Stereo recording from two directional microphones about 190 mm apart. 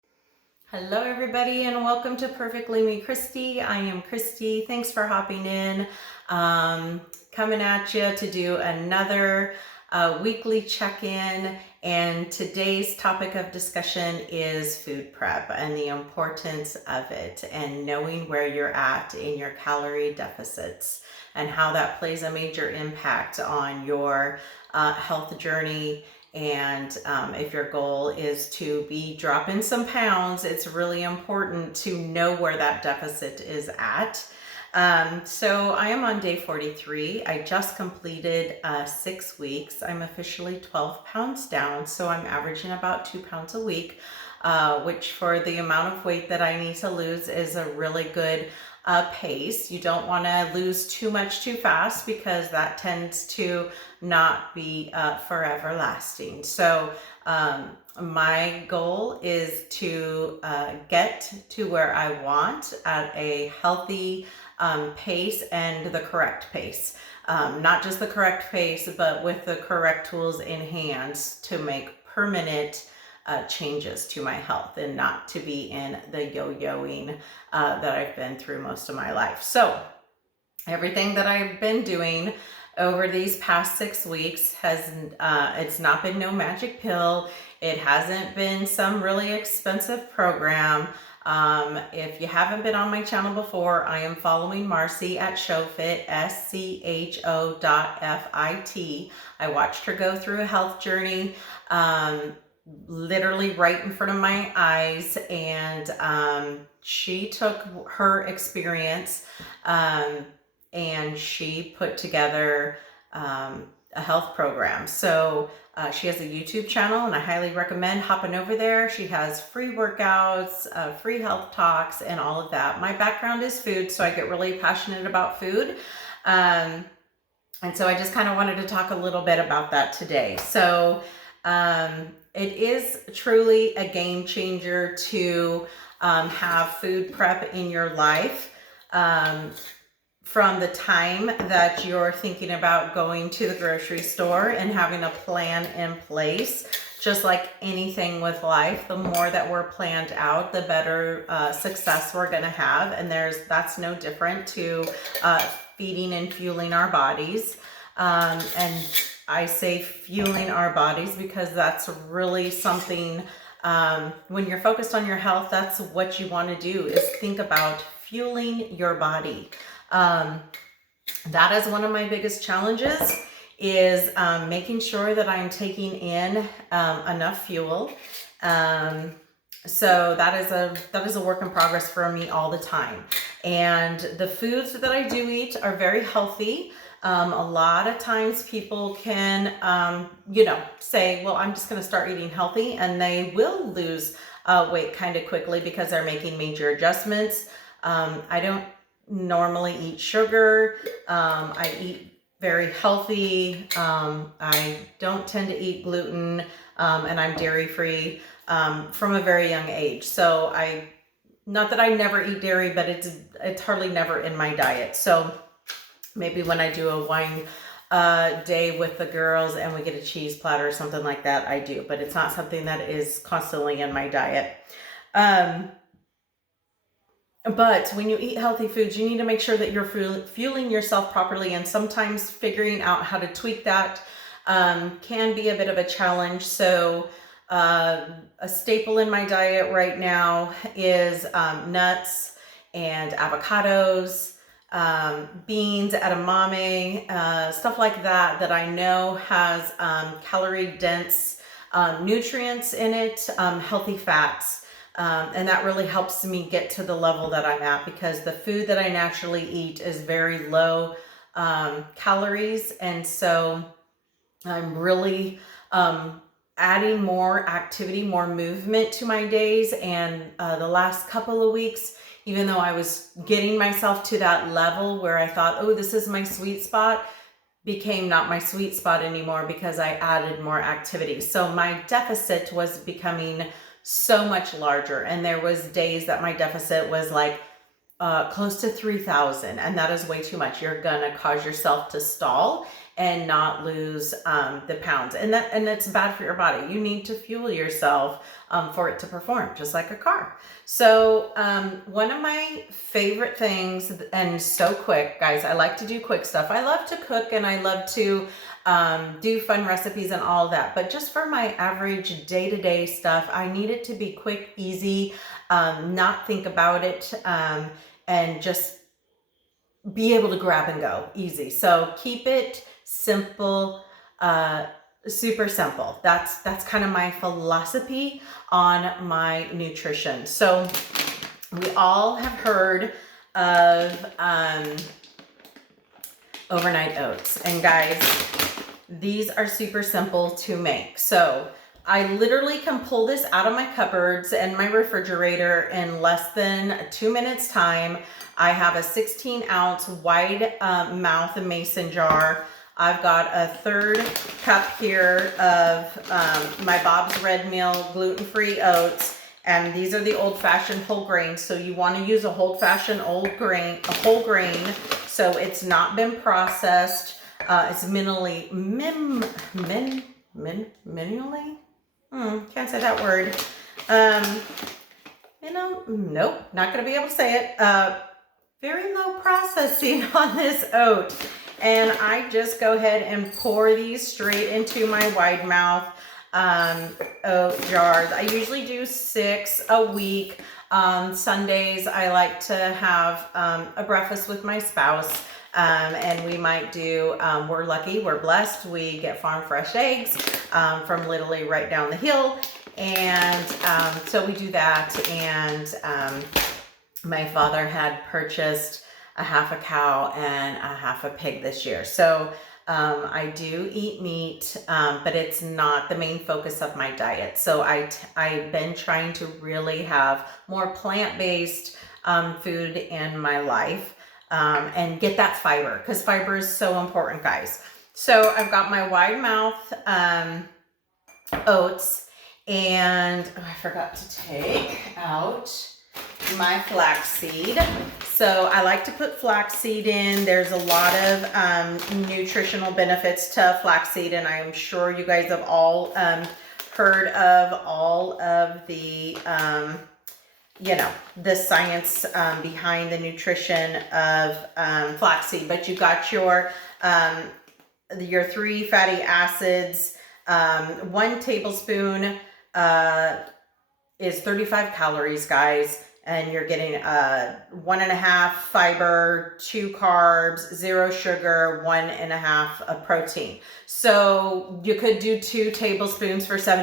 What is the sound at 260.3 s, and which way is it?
Speech, 15° right (ahead or behind).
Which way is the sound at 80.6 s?
15° right (ahead or behind).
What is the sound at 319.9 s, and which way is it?
Speech, 15° right (ahead or behind).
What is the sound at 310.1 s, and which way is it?
Speech, 15° right (ahead or behind).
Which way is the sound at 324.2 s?
15° right (ahead or behind).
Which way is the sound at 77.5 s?
15° right (ahead or behind).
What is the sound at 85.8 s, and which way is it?
Speech, 15° right (ahead or behind).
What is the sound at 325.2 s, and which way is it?
Speech, 15° right (ahead or behind).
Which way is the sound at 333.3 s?
10° right (ahead or behind).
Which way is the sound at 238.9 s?
15° right (ahead or behind).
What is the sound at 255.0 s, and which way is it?
Speech, 15° right (ahead or behind).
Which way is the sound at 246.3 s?
15° right (ahead or behind).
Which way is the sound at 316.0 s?
15° right (ahead or behind).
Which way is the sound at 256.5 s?
15° right (ahead or behind).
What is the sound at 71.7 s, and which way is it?
Speech, 15° right (ahead or behind).